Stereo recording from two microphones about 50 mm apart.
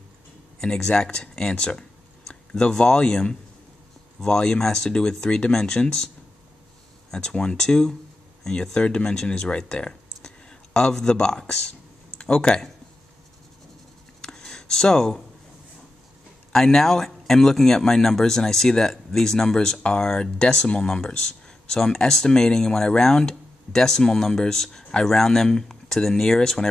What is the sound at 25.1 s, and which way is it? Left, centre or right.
Speech, centre.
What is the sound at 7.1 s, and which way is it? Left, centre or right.
Speech, centre.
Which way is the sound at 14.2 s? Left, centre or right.
Centre.